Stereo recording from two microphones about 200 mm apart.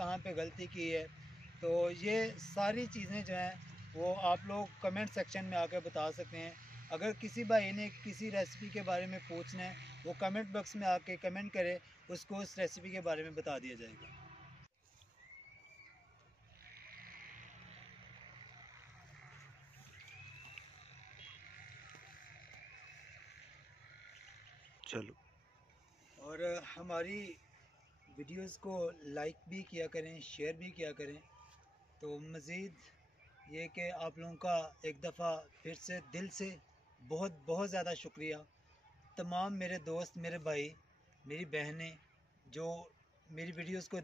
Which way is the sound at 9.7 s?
60° right (ahead or behind).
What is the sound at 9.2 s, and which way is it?
Speech, 55° right (ahead or behind).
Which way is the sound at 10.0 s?
Centre (ahead or behind).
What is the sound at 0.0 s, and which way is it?
Speech, 5° left (ahead or behind).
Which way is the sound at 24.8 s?
Centre (ahead or behind).